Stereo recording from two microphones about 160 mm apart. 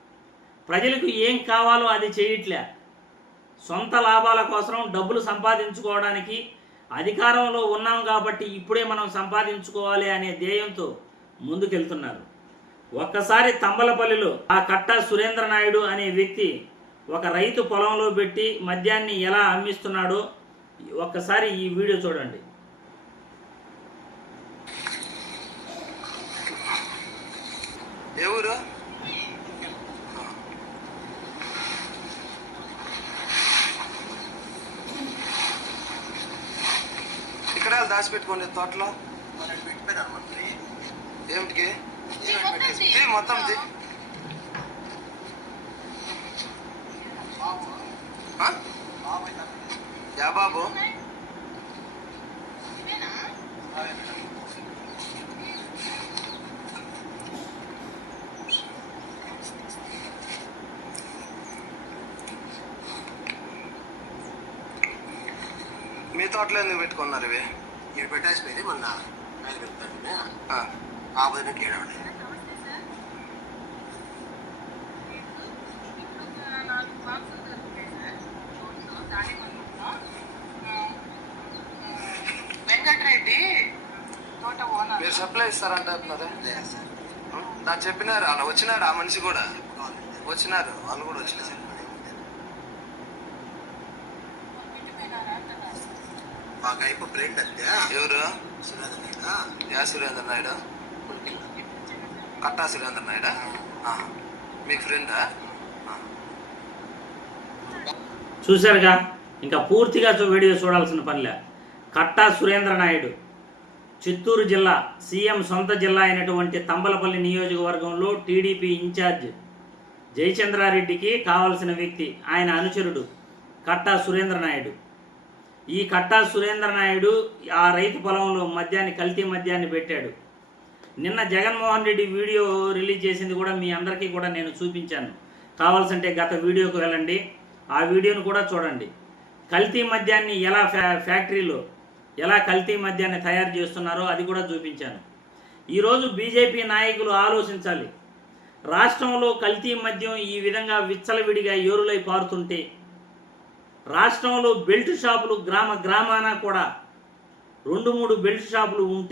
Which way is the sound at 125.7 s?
Centre (ahead or behind).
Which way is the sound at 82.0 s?
15° right (ahead or behind).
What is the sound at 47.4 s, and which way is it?
Vehicle, 20° right (ahead or behind).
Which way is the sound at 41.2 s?
20° right (ahead or behind).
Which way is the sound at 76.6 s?
15° right (ahead or behind).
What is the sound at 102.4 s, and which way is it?
A man's voice, 20° right (ahead or behind).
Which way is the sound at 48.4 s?
20° right (ahead or behind).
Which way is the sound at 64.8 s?
20° right (ahead or behind).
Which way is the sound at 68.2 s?
15° right (ahead or behind).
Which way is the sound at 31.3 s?
20° right (ahead or behind).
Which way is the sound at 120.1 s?
5° right (ahead or behind).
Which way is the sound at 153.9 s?
5° right (ahead or behind).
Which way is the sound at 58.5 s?
20° right (ahead or behind).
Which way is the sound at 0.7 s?
5° right (ahead or behind).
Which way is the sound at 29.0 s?
15° right (ahead or behind).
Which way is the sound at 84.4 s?
15° right (ahead or behind).